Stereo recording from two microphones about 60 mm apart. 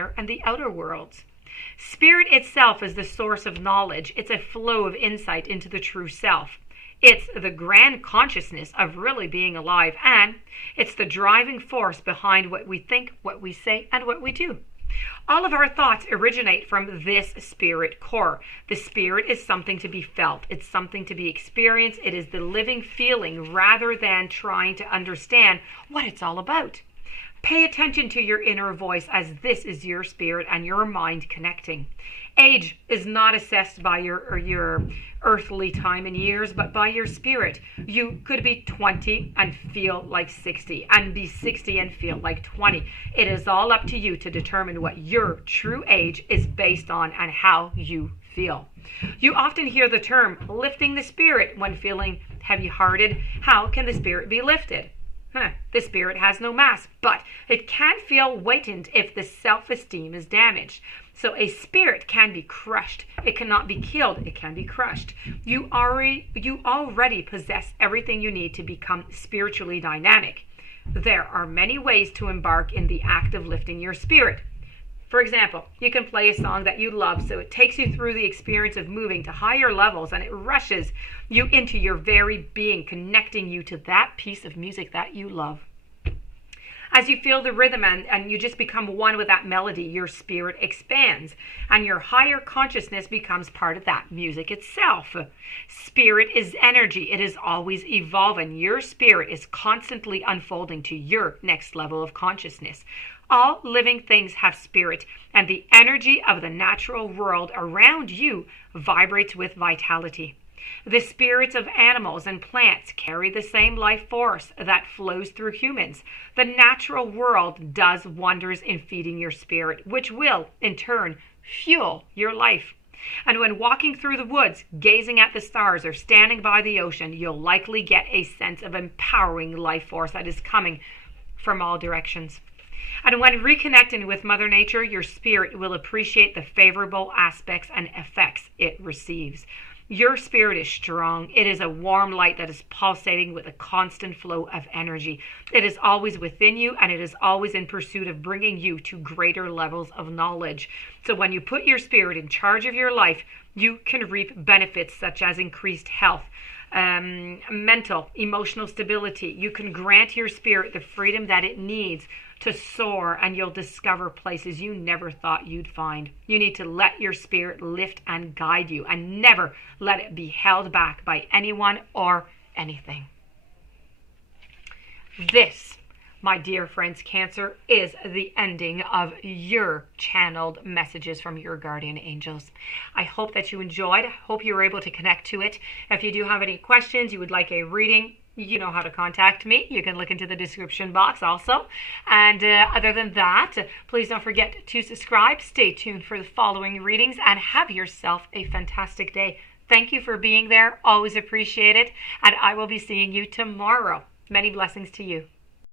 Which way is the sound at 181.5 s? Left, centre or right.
Left.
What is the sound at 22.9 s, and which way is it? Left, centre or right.
Speech, left.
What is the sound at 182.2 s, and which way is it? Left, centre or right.
A woman's voice, left.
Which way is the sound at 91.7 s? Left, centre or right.
Left.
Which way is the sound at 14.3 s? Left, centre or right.
Left.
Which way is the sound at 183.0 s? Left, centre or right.
Left.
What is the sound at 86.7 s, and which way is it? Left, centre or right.
Speech, left.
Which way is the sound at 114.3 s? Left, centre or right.
Left.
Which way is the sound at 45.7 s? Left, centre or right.
Left.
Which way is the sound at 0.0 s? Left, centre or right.
Left.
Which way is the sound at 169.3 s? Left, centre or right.
Left.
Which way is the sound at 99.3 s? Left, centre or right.
Left.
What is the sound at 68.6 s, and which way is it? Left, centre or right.
Speech, left.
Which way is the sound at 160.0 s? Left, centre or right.
Left.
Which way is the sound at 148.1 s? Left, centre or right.
Left.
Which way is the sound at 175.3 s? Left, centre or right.
Left.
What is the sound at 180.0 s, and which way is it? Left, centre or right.
A woman's voice, left.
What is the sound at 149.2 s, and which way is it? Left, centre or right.
Speech, left.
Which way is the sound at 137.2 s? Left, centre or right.
Left.